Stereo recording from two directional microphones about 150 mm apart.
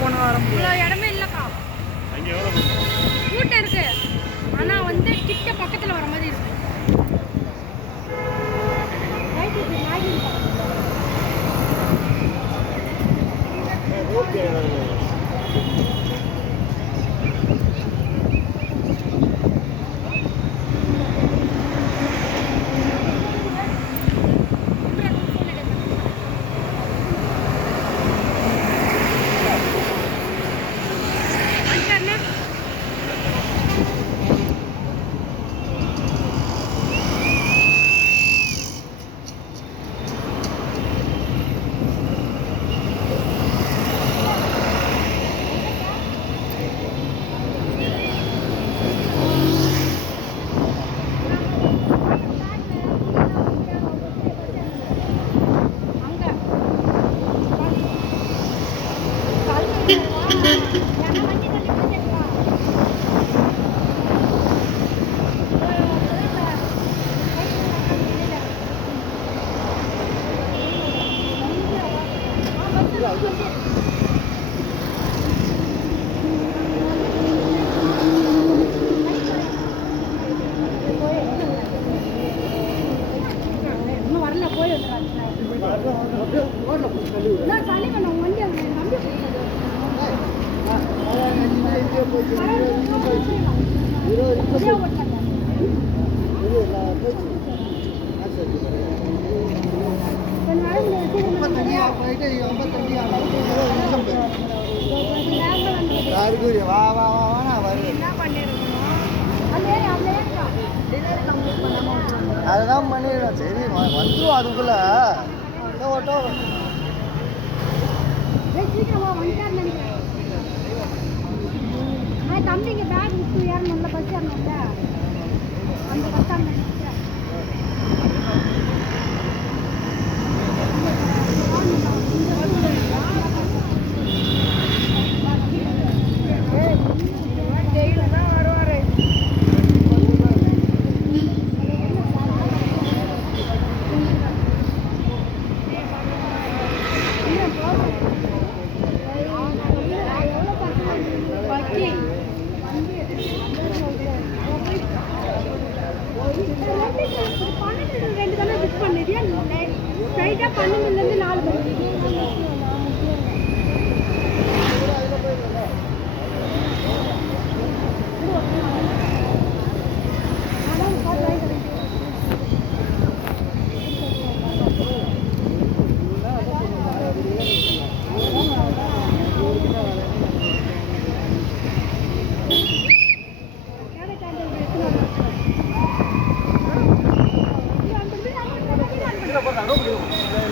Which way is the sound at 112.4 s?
25° right (ahead or behind).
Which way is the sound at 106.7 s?
40° right (ahead or behind).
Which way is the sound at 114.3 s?
20° right (ahead or behind).